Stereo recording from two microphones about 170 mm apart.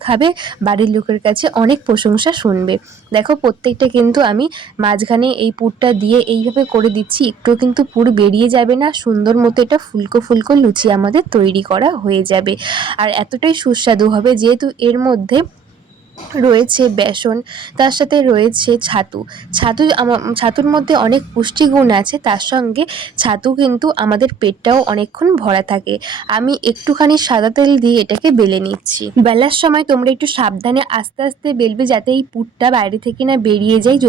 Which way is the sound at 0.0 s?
30° right (ahead or behind).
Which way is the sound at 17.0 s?
30° right (ahead or behind).